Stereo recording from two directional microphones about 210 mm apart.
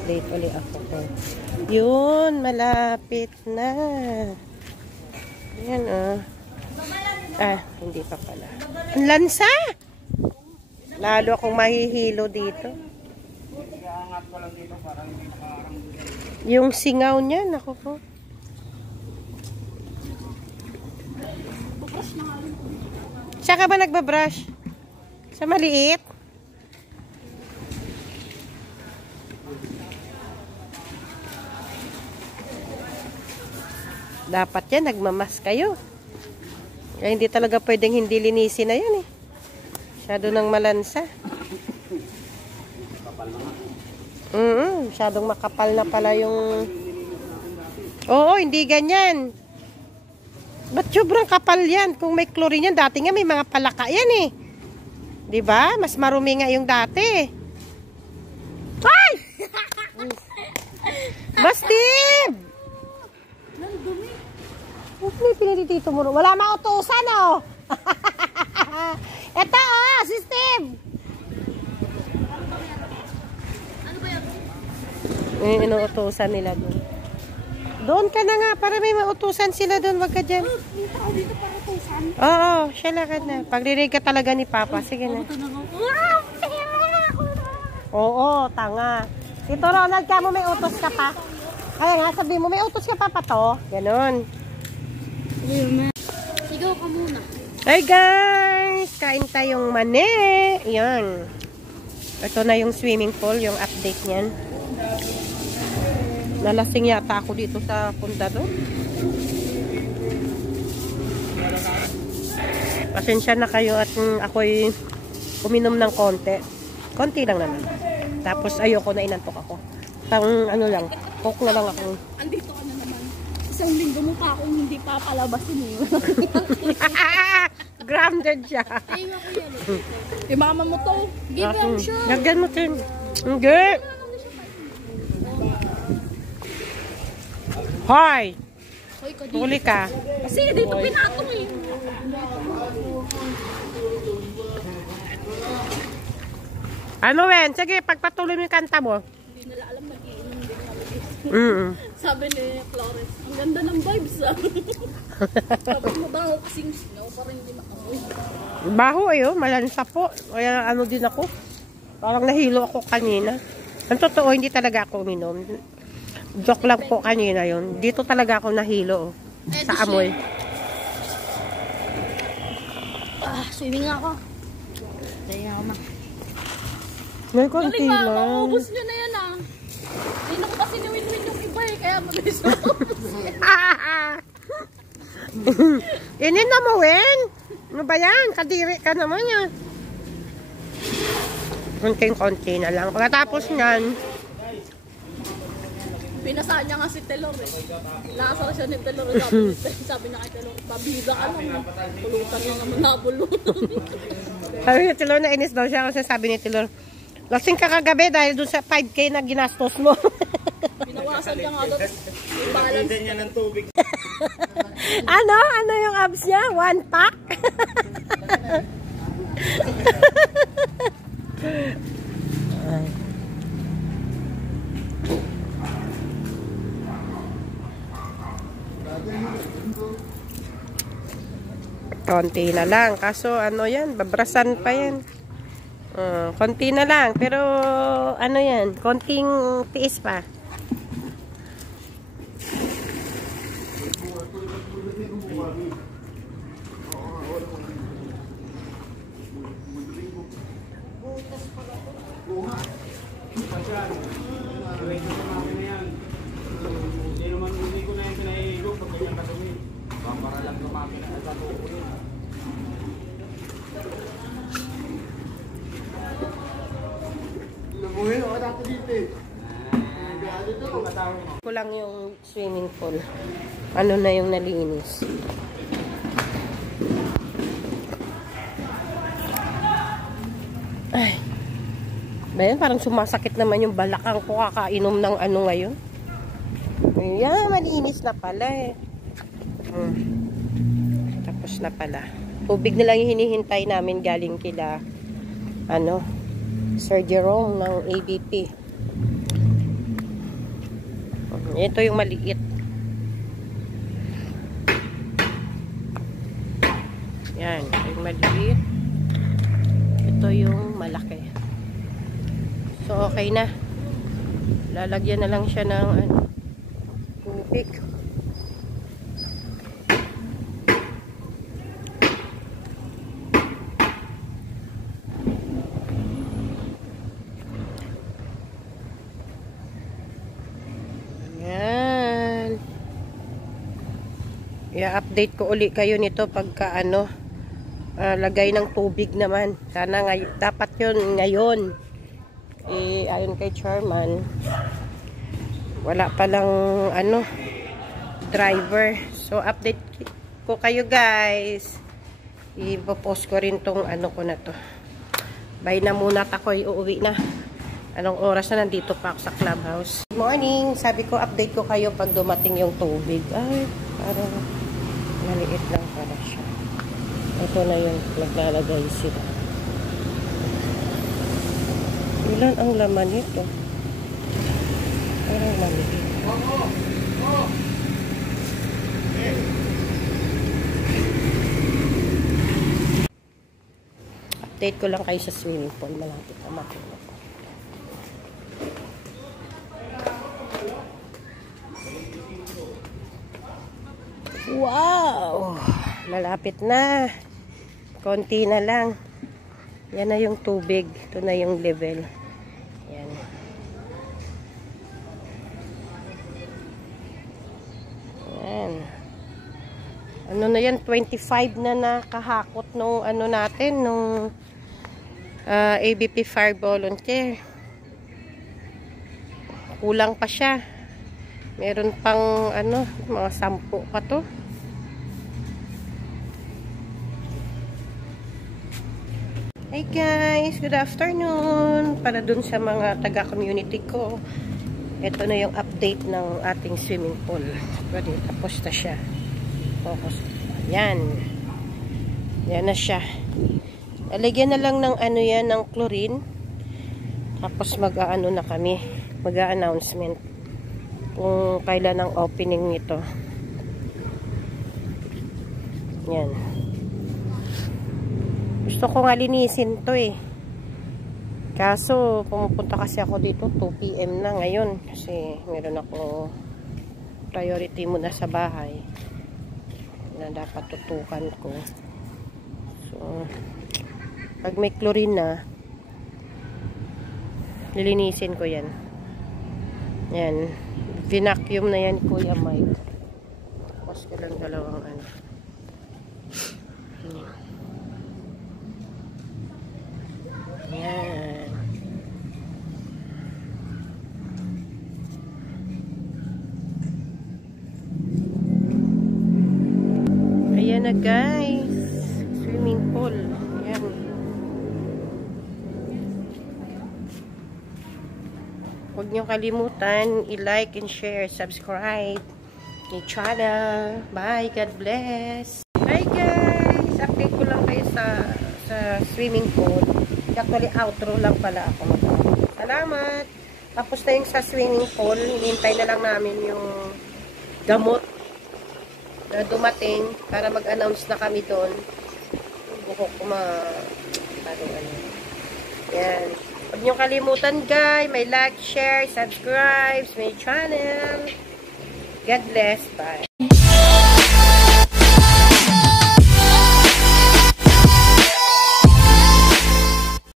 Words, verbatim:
Late ulit ako ko. Yun, malapit na. Ayan oh. Ah, hindi pa pala. Ang lansa! Lalo akong mahihilo dito. Yung singaw niya, naku po. Siya ka ba nagbabrush? Sa maliit? Dapat yan, nagmamas kayo. Kaya hindi talaga pwedeng hindi linisin na yan eh. Masyado ng malansa. Mm-hmm, masyadong makapal na pala yung... Oo, hindi ganyan. Ba't sobrang kapal yan? Kung may chlorine yan, dati nga may mga palaka yan eh. Diba? Mas marumi nga yung dati. Ay! Bastib! Nandumi. Huwag may pinatitito mo. Wala mautusan oh. Eto oh, si Steve. Ano ba yan? May inuutusan nila doon. Doon ka na nga, para may mautusan sila doon. Wag ka dyan. Oh, dito, dito para utusan. Oo, siya lakad na. Paglirig ka talaga ni Papa. Sige na. Oo, tanga. Tito Ronald, ka mo may utos ka pa. Kaya nga, sabi mo, may utos ka pa pa to. Ganon. Sigaw ka muna. Hey guys! Kain tayong mani. Yan. Ito na yung swimming pool, yung update niyan. Nalasing yata ako dito sa punta doon. Pasensya na kayo at ako'y uminom ng konti. Konti lang naman. Tapos ayoko na inantok ako. Pang ano lang, coke na lang ako. Andito ka na naman. Isang linggo mo pa akong hindi papalabasin eh. Grounded siya. Ay, ako yan. Eh, mama mo to. Give them siya. Gagyan mo to. Hindi. Hoy! Huli ka. Kasi dito pinatong eh. Ano Wen? Sige, pagpatuloy mo yung kanta mo. Hindi nila alam, mag-iinom din kami. Mm-hmm. Sabi ni Flores, ang ganda ng vibes ah. Tapos mabaho kasing snow, parang hindi makamoy. Baho ayo, malansa po. Kaya ano din ako. Parang nahilo ako kanina. Ang totoo, hindi talaga ako uminom. Joke lang po kanina yun. Dito talaga ako nahilo oh, sa amoy. Ah, swimming ako. Dahil ako ma. May konti lang. Galing ma, maubos nyo na yan ah. Hindi na ko kasi niwin-win yung iba eh. Kaya mabilis na maubos yan. Inin na mo, Wen. Ano ba yan? Kadiri ka naman yan. Konting-konti na lang. Pagkatapos nyan, pinasaan niya nga si Telor eh. Nakasara siya ni Telor. Sabi, sabi niya kay Telor, pabiga ka lang. Pulutan niya naman nabulutan. Sabi ni Telor, nainis daw siya kasi sabi ni Telor, lasing ka kagabi dahil dun sa five K na ginastos mo. Pinawasan niya nga doon. Ibalance niya ng tubig. Ano? Ano yung abs niya? One pack? Konti na lang. Kaso ano yan, babrasan pa yan. Uh, konti na lang. Pero ano yan, konting tiis pa. Kulang yung swimming pool. Ano na yung nalinis. Ay. Bayan, parang sumasakit naman yung balakang ko kakainom ng ano ngayon. Ayan, malinis na pala eh. Hmm. Tapos na pala. Tubig na lang yung hinihintay namin galing kila ano, Sir Jerome ng A B P. Ito yung maliit. Yan, yung maliit. Ito yung malaki. So, okay na. Lalagyan na lang siya ng ano, tubig. Yan. I-update ko uli kayo nito pagka ano, uh, lagay ng tubig naman. Sana ngay dapat yun ngayon. Eh, ayon kay Chairman, wala palang ano, driver. So, update ko kayo guys. I-post ko rin tong ano ko na to. Bye na muna, takoy uuwi na. Anong oras na, nandito pa ako sa clubhouse. Good morning. Sabi ko, update ko kayo pag dumating yung tubig. Ay, parang maliit lang pala siya. Ito na yung naglalagay sila. Ilan ang laman nito? Parang maliit. Update ko lang kayo sa swimming pool. Malapit na matulog. Wow! Malapit na. Konti na lang. Yan na yung tubig. Ito na yung level. Yan. Yan. Ano na yan? twenty-five na nakahakot nung ano natin, nung uh, A B P Fire Volunteer. Kulang pa siya. Meron pang ano, mga sampu pa to. Hey guys, good afternoon. Para dun sa mga taga-community ko, ito na yung update ng ating swimming pool. Pwede, tapos na siya. Focus. Yan. Yan na siya. Lalagyan na lang ng ano yan, ng chlorine. Tapos mag-aano na kami. Mag-a-announcement. Kung kailan ang opening nito. Yan. Gusto ko nga linisin to eh. Kaso, pumupunta kasi ako dito two P M na ngayon. Kasi meron ako priority muna sa bahay na dapat tutukan ko. So, pag may chlorine na, lilinisin ko yan. Yan. Vinacuum na yan, Kuya Mike. Tapos ko lang dalawang ano. Yan. Ayan na guys. Swimming pool. Ayan. Huwag niyo kalimutan i-like and share, subscribe kay channel. Bye. God bless. Hi guys. Update ko lang kayo sa sa swimming pool. Actually, outro lang pala ako. Salamat! Tapos na yung sa swimming pool. Hinintay na lang namin yung gamot na dumating para mag-announce na kami doon. Bukok ko ma... Ano, ano. Yan. Huwag niyong kalimutan, guys. May like, share, subscribe sa my channel. God bless. Bye.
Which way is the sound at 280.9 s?
20° left (ahead or behind).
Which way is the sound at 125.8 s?
15° right (ahead or behind).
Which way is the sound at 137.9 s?
Centre (ahead or behind).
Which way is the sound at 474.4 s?
10° left (ahead or behind).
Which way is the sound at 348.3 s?
5° left (ahead or behind).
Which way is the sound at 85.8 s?
Centre (ahead or behind).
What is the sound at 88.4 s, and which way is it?
Speech, 5° right (ahead or behind).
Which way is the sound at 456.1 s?
10° left (ahead or behind).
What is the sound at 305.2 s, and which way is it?
Hammer, 50° left (ahead or behind).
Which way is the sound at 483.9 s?
15° left (ahead or behind).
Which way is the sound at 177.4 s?
15° left (ahead or behind).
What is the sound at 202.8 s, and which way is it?
Speech, 55° right (ahead or behind).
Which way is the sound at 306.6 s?
50° left (ahead or behind).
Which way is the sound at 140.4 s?
55° right (ahead or behind).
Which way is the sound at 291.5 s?
Centre (ahead or behind).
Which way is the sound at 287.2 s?
15° left (ahead or behind).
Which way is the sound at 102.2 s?
Centre (ahead or behind).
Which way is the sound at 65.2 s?
20° left (ahead or behind).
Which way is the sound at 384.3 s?
Centre (ahead or behind).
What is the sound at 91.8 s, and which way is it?
Speech, 15° left (ahead or behind).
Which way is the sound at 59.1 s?
50° left (ahead or behind).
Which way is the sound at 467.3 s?
5° left (ahead or behind).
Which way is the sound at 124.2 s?
30° left (ahead or behind).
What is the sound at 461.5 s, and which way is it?
Speech, 10° left (ahead or behind).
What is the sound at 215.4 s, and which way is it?
A woman's voice, 10° left (ahead or behind).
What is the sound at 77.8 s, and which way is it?
Speech, 10° left (ahead or behind).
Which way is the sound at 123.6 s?
45° left (ahead or behind).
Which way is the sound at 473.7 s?
10° left (ahead or behind).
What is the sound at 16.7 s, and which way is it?
A woman's voice, 5° right (ahead or behind).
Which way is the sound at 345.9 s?
10° left (ahead or behind).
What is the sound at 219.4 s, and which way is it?
Vehicle, centre (ahead or behind).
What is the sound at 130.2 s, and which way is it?
A woman's voice, 40° right (ahead or behind).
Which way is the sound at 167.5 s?
Centre (ahead or behind).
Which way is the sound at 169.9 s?
55° right (ahead or behind).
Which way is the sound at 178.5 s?
55° right (ahead or behind).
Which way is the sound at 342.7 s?
20° left (ahead or behind).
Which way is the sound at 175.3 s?
40° left (ahead or behind).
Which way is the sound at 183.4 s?
5° left (ahead or behind).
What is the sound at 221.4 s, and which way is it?
Speech, centre (ahead or behind).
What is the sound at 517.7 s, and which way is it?
Boat, 5° left (ahead or behind).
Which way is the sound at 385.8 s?
10° left (ahead or behind).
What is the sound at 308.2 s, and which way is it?
Music, 40° left (ahead or behind).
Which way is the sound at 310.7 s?
Centre (ahead or behind).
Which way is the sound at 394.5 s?
25° left (ahead or behind).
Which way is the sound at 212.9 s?
40° left (ahead or behind).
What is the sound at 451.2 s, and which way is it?
Speech, 5° left (ahead or behind).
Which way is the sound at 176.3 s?
30° left (ahead or behind).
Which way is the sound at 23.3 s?
Centre (ahead or behind).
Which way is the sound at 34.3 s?
Centre (ahead or behind).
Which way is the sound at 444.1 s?
Centre (ahead or behind).